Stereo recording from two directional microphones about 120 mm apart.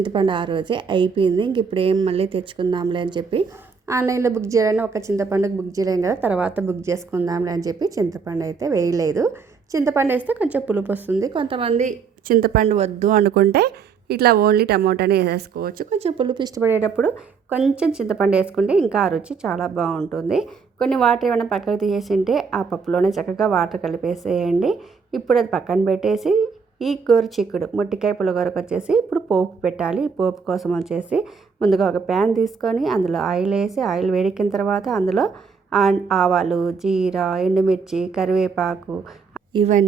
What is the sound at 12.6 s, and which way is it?
Speech, 65° right (ahead or behind).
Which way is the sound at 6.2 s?
10° right (ahead or behind).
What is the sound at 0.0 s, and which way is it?
A woman's voice, 45° right (ahead or behind).